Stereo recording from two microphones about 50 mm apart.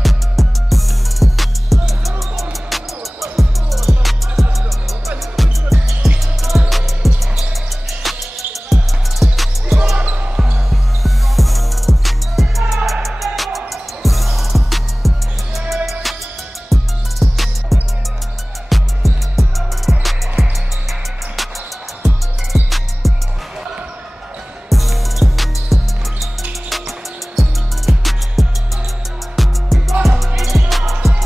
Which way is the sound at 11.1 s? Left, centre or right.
Centre.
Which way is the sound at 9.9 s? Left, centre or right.
Right.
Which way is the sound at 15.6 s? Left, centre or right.
Centre.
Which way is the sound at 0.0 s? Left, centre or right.
Centre.